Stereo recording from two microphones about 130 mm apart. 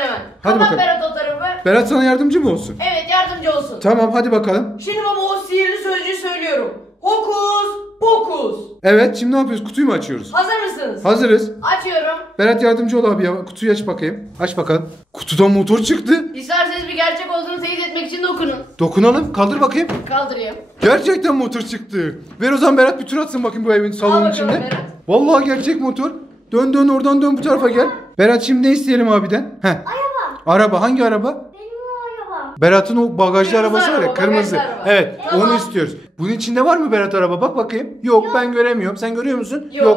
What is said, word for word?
Hemen. Hadi tamam bakalım. Berat o tarafı. Berat sana yardımcı mı olsun? Evet, yardımcı olsun. Tamam, hadi bakalım. Şimdi baba o sihirli sözcüğü söylüyorum. Hokus pokus. Evet, şimdi ne yapıyoruz? Kutuyu mu açıyoruz? Hazır mısınız? Hazırız. Açıyorum. Berat yardımcı ol abi ya. Kutuyu aç bakayım. Aç bakalım. Kutudan motor çıktı. İsterseniz bir gerçek olduğunu teyit etmek için dokunun. Dokunalım. Kaldır bakayım. Kaldırayım. Gerçekten motor çıktı. Ver o zaman Berat bir tur atsın bakayım bu evin salonun içinde. Berat. Vallahi gerçek motor. Dön dön oradan dön bu tarafa gel. Berat şimdi ne isteyelim abiden? Heh. Araba. Araba. Hangi araba? Berat'ın o bagajlı kırmızı arabası var ya, kırmızı. Araba. Evet, tamam. Onu istiyoruz. Bunun içinde var mı Berat araba? Bak bakayım. Yok, Yok. ben göremiyorum. Sen görüyor musun? Yok. Yok.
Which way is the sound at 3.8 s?
Centre (ahead or behind).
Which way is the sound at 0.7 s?
20° left (ahead or behind).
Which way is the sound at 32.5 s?
5° left (ahead or behind).